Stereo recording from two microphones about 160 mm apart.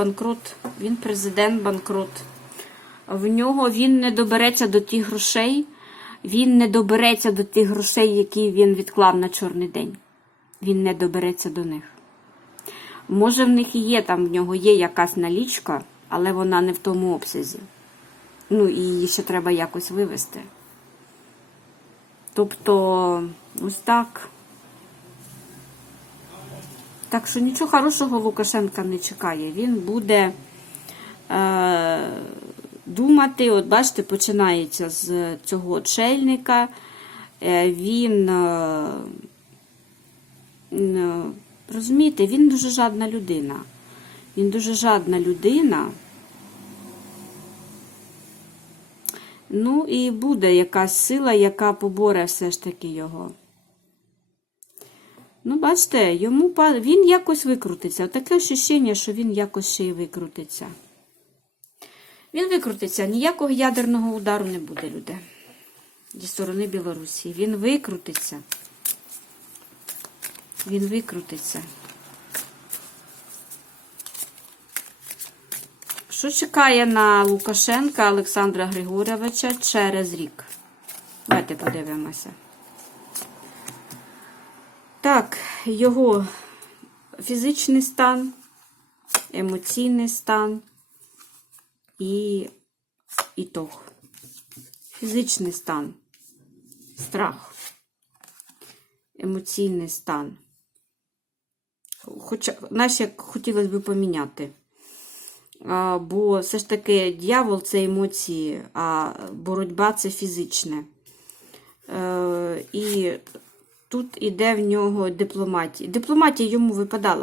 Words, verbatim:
банкрут, він президент-банкрут. В нього він не добереться до тих грошей, він не добереться до тих грошей, які він відклав на чорний день. Він не добереться до них. Може, в них і є, там в нього є якась налічка, але вона не в тому обсязі. Ну, і її ще треба якось вивести. Тобто, ось так. Так що нічого хорошого Лукашенка не чекає. Він буде е, думати, от бачите, починається з цього очільника. Е, він, е, е, розумієте, він дуже жадна людина. Він дуже жадна людина. Ну і буде якась сила, яка поборе все ж таки його. Ну, бачите, йому, він якось викрутиться. Таке ощущення, що він якось ще й викрутиться. Він викрутиться. Ніякого ядерного удару не буде, люди. Зі сторони Білорусі. Він викрутиться. Він викрутиться. Що чекає на Лукашенка Олександра Григоровича через рік? Давайте подивимося. Так, його фізичний стан, емоційний стан і ітог. Фізичний стан, страх, емоційний стан. Хоча, знаєш, як хотілося б поміняти. А, бо все ж таки дьявол – це емоції, а боротьба – це фізичне. Е, і тут іде в нього дипломатія. Дипломатія йому випадала.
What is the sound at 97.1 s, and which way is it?
Speech, 10° right (ahead or behind).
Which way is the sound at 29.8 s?
35° left (ahead or behind).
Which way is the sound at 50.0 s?
35° left (ahead or behind).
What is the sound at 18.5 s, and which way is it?
A woman's voice, 15° left (ahead or behind).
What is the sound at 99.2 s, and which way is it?
Speech, 15° right (ahead or behind).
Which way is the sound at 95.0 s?
15° right (ahead or behind).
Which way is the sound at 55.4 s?
35° left (ahead or behind).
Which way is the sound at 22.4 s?
15° left (ahead or behind).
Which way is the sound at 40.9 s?
35° left (ahead or behind).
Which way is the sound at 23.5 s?
10° left (ahead or behind).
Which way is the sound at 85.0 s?
10° right (ahead or behind).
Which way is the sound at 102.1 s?
20° right (ahead or behind).